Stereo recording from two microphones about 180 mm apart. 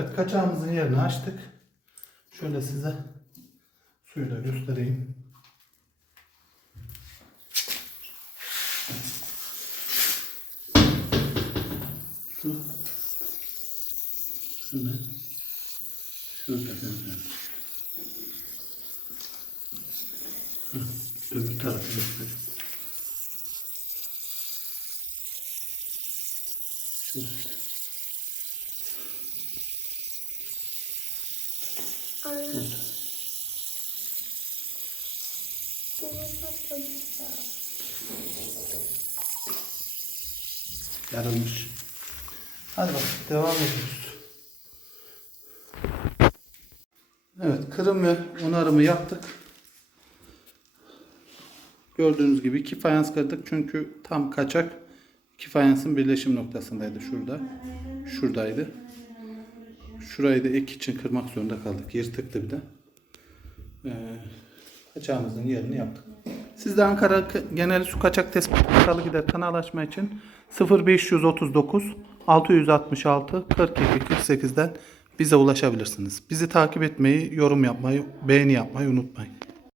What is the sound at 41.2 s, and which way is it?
Speech, 10° right (ahead or behind).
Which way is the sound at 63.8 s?
Centre (ahead or behind).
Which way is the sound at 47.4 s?
5° left (ahead or behind).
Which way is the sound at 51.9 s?
5° left (ahead or behind).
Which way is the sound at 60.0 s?
Centre (ahead or behind).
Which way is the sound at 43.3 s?
10° right (ahead or behind).